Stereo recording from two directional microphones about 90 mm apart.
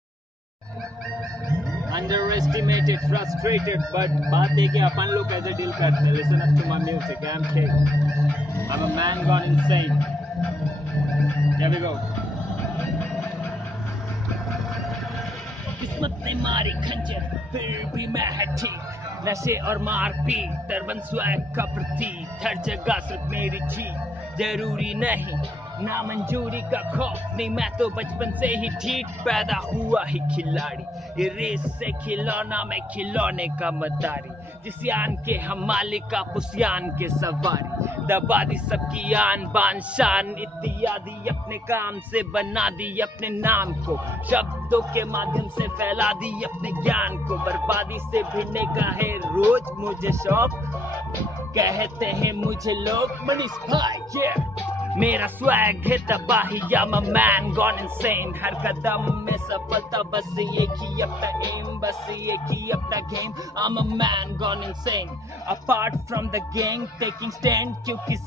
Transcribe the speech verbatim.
Underestimated, frustrated, but बात है कि अपन लोग कैसे deal करते हैं. Listen up to my music. I'm King. I'm a man gone insane. Here we go. किस्मत ने मारी खंजर, फिर भी मैं है ठीक. नशे और मारपीट, तरबन स्वैग का प्रतीक. हर जगह सिर्फ मेरी जीत, जरूरी नहीं ना मंजूरी का खौफ. नहीं मैं तो बचपन से ही ठीक पैदा हुआ ही खिलाड़ी. ये रेस से खिलौना में खिलौने का मदारी. जिस यान के हम मालिक आप उस यान के सवारी. दबा दी सबकी आन बान शान इत्यादि. अपने काम से बना दी अपने नाम को. शब्दों के माध्यम से फैला दी अपने ज्ञान को. बर्बादी से भिड़ने का है रोज मुझे शौक. कहते हैं मुझे लोग मनीष भाई. yeah. मेरा स्वैग है तबाही. I'm a man gone insane. हर कदम में सफलता बस एक ही अपना एम. बस एक ही अपना game. I'm a man gone insane. Apart from the gang taking stand क्योंकि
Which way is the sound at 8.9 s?
55° right (ahead or behind).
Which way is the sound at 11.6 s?
50° right (ahead or behind).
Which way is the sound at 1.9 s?
45° right (ahead or behind).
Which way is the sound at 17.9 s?
45° right (ahead or behind).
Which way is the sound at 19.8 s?
20° right (ahead or behind).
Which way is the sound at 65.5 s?
30° right (ahead or behind).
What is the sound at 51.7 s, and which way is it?
Music, 30° right (ahead or behind).